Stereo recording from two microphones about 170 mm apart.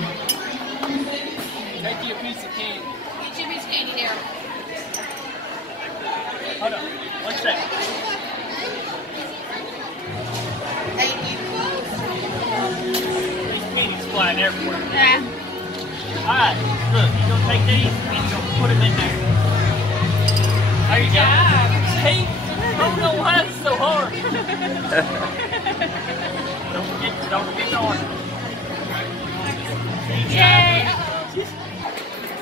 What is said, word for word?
Take you a piece of candy. Get you a piece of candy there. Hold on. One second. Thank you. These candies flying everywhere. Yeah. Alright, look, you're going to take these and you're going to put them in there. There you go. See? I don't know why it's so hard. Don't forget, don't forget the orange. Yay!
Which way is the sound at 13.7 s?
10° left (ahead or behind).